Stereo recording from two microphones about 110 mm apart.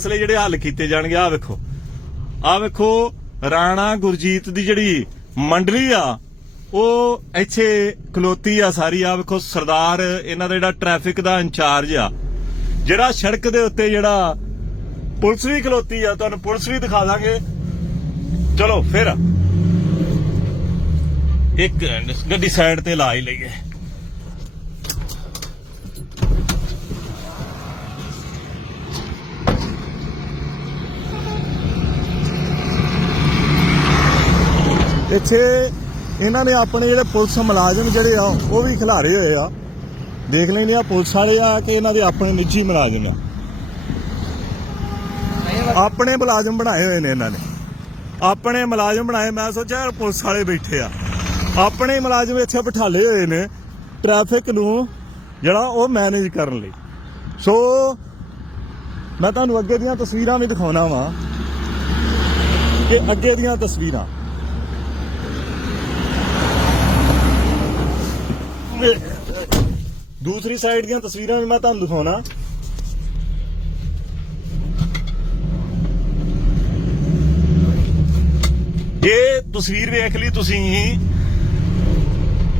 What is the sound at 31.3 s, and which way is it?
Vehicle, 40° right (ahead or behind).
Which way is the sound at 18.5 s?
5° left (ahead or behind).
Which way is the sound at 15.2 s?
15° right (ahead or behind).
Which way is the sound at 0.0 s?
5° right (ahead or behind).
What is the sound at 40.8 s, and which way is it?
Speech, 55° right (ahead or behind).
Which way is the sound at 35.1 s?
35° right (ahead or behind).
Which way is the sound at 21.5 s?
5° right (ahead or behind).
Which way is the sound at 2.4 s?
5° right (ahead or behind).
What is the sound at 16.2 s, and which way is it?
Speech, centre (ahead or behind).